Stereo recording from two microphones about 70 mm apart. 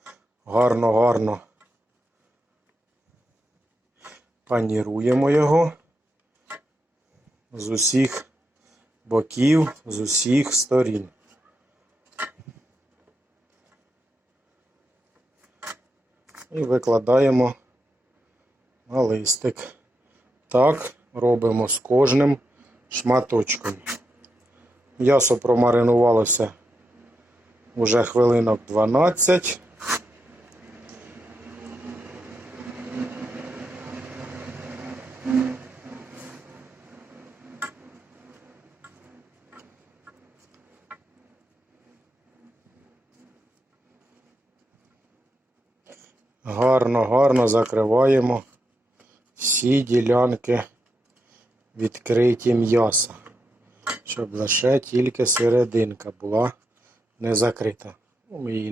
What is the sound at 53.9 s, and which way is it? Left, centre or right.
Speech, right.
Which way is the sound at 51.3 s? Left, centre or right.
Right.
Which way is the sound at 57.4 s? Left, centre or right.
Right.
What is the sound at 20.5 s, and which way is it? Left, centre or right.
Speech, right.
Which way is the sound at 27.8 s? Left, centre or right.
Centre.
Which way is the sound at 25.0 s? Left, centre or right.
Centre.